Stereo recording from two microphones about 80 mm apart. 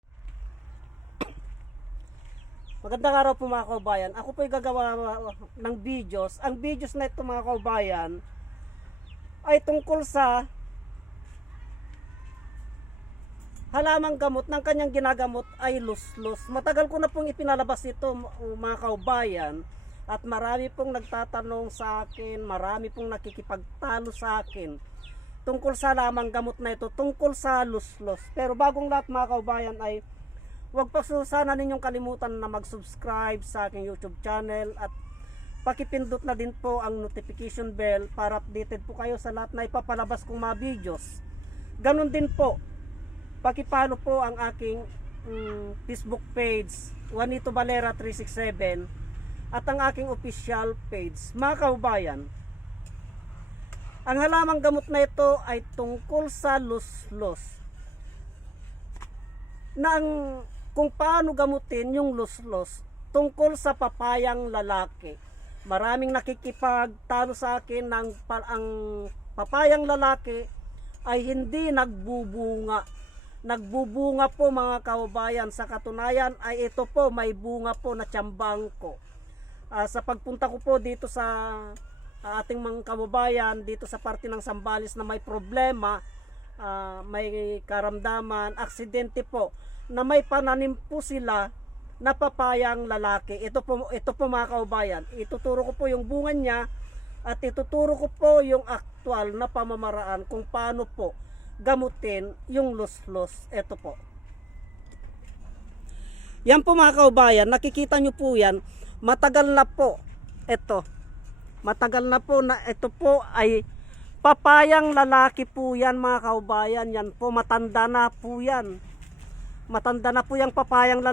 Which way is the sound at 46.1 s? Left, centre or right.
Right.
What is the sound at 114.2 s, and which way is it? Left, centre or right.
A man's voice, centre.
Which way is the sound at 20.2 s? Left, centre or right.
Right.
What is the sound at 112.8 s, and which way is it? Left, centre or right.
Speech, centre.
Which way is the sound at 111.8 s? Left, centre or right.
Left.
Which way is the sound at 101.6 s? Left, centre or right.
Right.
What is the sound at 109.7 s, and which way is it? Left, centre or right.
Speech, right.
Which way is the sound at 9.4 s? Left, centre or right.
Right.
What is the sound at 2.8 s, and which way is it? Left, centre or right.
A man's voice, right.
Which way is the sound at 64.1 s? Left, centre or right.
Right.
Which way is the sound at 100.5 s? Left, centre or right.
Right.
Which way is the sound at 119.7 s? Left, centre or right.
Left.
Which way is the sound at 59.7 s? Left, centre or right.
Right.